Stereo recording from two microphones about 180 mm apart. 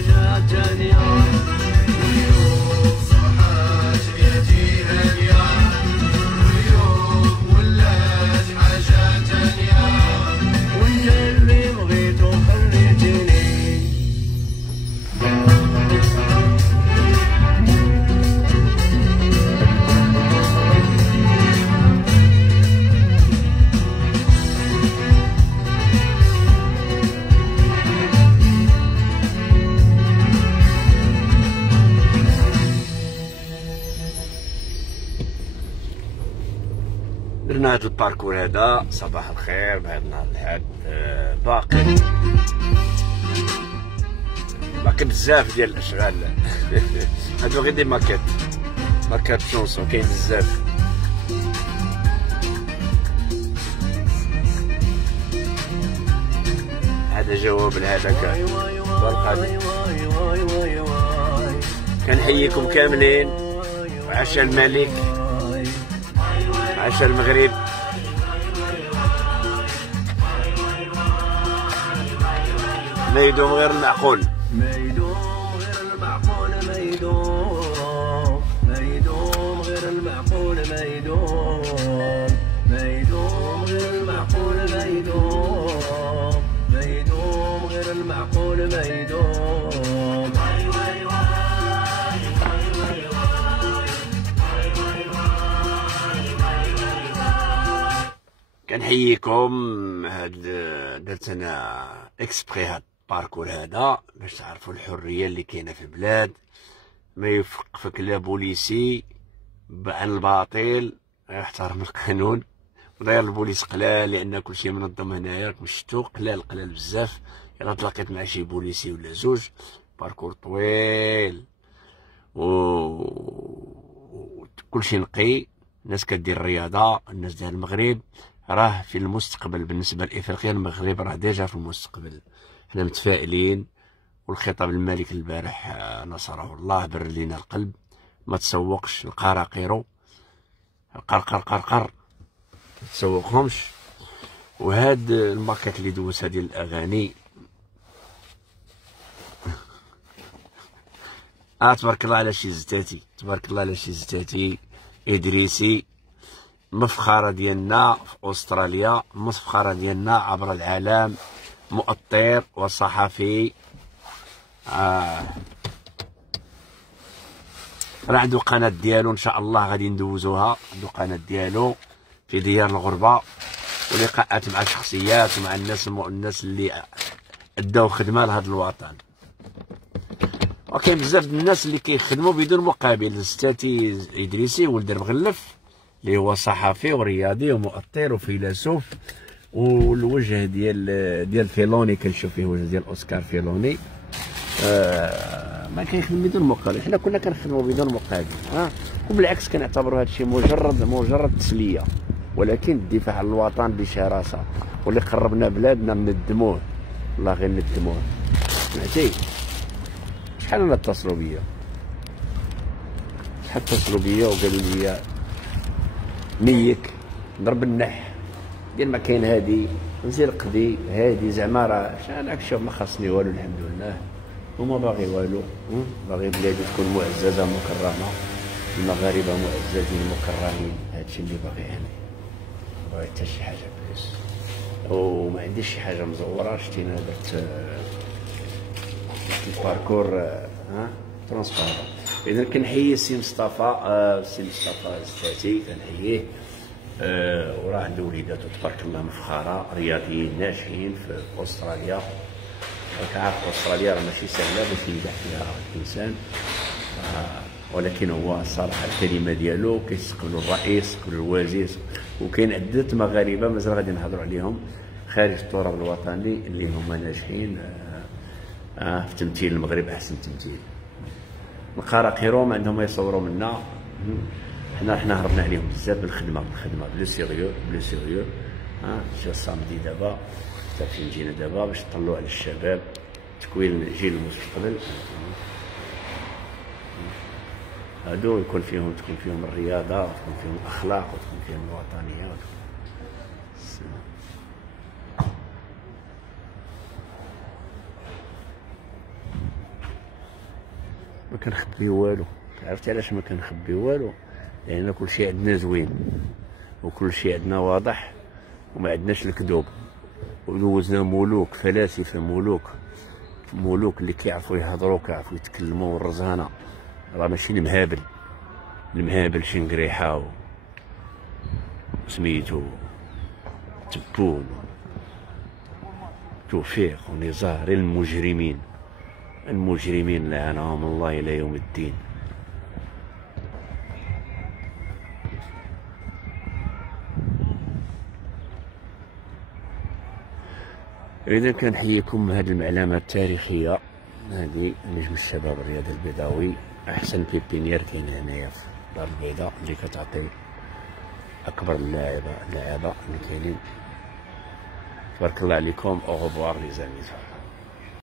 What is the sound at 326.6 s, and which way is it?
Speech, centre (ahead or behind).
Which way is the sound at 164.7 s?
20° left (ahead or behind).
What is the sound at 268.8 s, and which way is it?
A man's voice, 10° left (ahead or behind).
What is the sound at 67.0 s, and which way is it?
Speech, 20° left (ahead or behind).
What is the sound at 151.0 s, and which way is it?
Speech, 20° left (ahead or behind).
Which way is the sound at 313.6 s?
20° left (ahead or behind).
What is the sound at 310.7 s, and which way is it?
Speech, 20° left (ahead or behind).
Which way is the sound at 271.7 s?
15° left (ahead or behind).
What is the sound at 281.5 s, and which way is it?
A man's voice, 10° left (ahead or behind).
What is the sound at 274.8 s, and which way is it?
A man's voice, 5° left (ahead or behind).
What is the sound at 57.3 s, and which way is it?
Speech, 20° left (ahead or behind).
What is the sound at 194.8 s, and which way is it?
Speech, 15° left (ahead or behind).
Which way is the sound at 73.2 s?
20° left (ahead or behind).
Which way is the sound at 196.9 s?
10° left (ahead or behind).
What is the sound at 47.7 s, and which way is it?
Speech, 20° left (ahead or behind).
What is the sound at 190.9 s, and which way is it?
Speech, 15° left (ahead or behind).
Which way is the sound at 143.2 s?
25° left (ahead or behind).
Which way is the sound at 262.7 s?
10° left (ahead or behind).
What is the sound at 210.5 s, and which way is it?
Speech, 15° left (ahead or behind).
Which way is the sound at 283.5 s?
15° left (ahead or behind).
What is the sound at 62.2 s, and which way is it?
Speech, 20° left (ahead or behind).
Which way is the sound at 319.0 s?
10° left (ahead or behind).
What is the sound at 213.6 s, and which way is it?
Speech, 15° left (ahead or behind).